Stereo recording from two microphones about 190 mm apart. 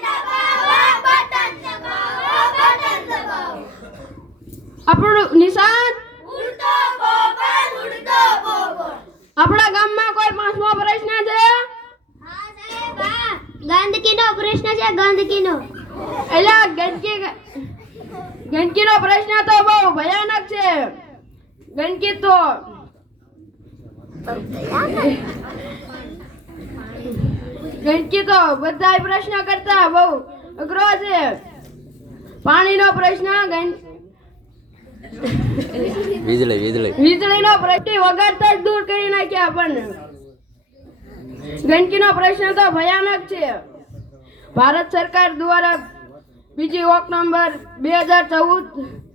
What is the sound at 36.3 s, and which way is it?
Speech, 25° right (ahead or behind).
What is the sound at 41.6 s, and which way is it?
Speech, 10° right (ahead or behind).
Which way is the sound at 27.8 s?
5° right (ahead or behind).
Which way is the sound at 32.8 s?
5° right (ahead or behind).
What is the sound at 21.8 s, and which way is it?
A woman's voice, 5° right (ahead or behind).